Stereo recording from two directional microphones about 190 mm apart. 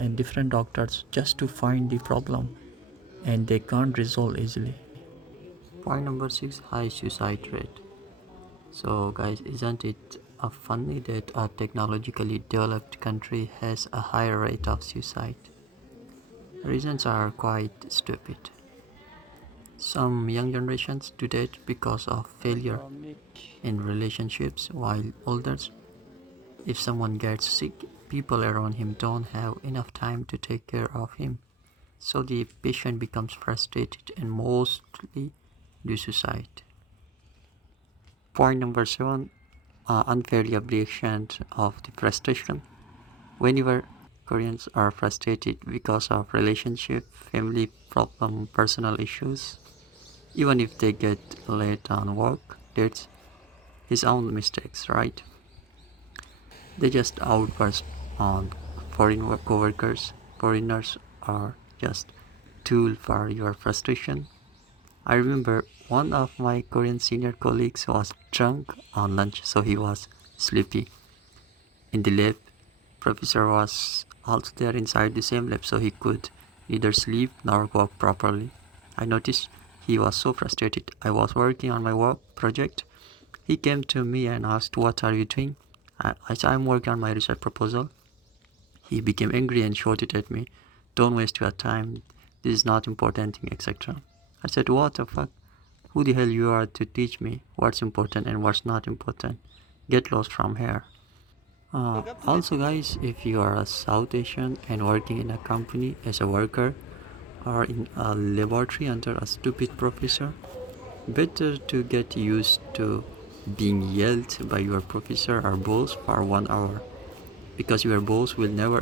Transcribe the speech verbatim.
and different doctors just to find the problem, and they can't resolve easily. Point number six, high suicide rate. So guys, isn't it uh, funny that a technologically developed country has a higher rate of suicide? Reasons are quite stupid. Some young generations do that because of failure in relationships, while others, if someone gets sick, people around him don't have enough time to take care of him. So the patient becomes frustrated and mostly do suicide. Point number seven, uh, unfairly abreactions of the frustration. Whenever Koreans are frustrated because of relationship, family problem, personal issues, even if they get late on work, that's his own mistakes, right? They just outburst on foreign co-workers. Foreigners are just tool for your frustration. I remember one of my Korean senior colleagues was drunk on lunch, so he was sleepy. In the lab, professor was also there inside the same lab, so he could neither sleep nor work properly. I noticed he was so frustrated. I was working on my work project. He came to me and asked, "What are you doing?" I, I said, "I'm working on my research proposal." He became angry and shouted at me, "Don't waste your time. This is not important thing," et cetera. I said, "What the fuck? Who the hell you are to teach me what's important and what's not important? Get lost from here." Uh, also guys, if you are a South Asian and working in a company as a worker or in a laboratory under a stupid professor, better to get used to being yelled by your professor or boss for one hour, because your boss will never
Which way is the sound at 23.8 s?
40° right (ahead or behind).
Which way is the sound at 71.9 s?
50° right (ahead or behind).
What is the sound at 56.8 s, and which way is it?
Speech, 50° right (ahead or behind).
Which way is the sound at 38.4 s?
50° right (ahead or behind).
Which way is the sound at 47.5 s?
50° right (ahead or behind).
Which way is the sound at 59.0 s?
50° right (ahead or behind).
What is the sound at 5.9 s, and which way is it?
Speech, 30° right (ahead or behind).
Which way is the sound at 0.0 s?
45° right (ahead or behind).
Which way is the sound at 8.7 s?
30° right (ahead or behind).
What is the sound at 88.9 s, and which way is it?
Speech, 50° right (ahead or behind).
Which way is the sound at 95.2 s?
50° right (ahead or behind).